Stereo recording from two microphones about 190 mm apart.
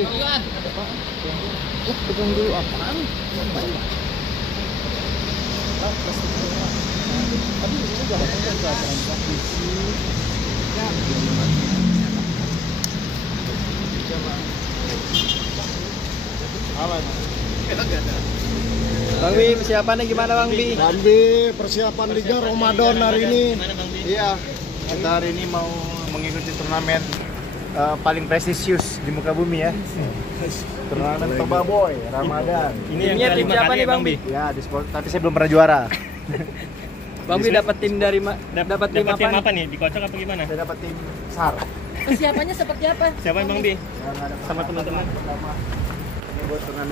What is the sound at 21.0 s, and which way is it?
Speech, 50° left (ahead or behind).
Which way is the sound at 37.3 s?
5° left (ahead or behind).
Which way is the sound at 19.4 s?
5° right (ahead or behind).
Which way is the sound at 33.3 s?
60° left (ahead or behind).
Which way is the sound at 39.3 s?
45° left (ahead or behind).